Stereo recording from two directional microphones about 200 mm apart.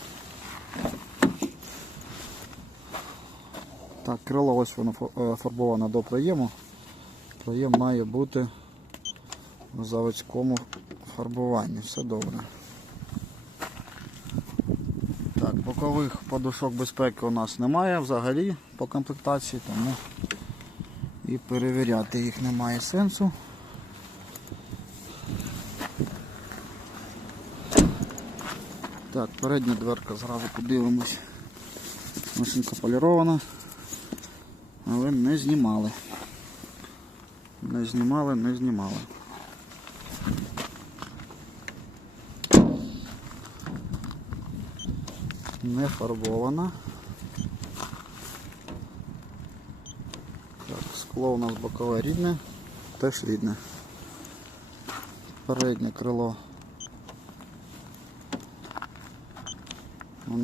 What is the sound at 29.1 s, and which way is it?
Speech, 20° right (ahead or behind).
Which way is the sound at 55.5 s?
25° right (ahead or behind).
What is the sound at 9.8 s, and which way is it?
Speech, 20° right (ahead or behind).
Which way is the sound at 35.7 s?
5° left (ahead or behind).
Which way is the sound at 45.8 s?
20° right (ahead or behind).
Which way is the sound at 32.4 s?
25° right (ahead or behind).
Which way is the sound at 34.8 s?
15° right (ahead or behind).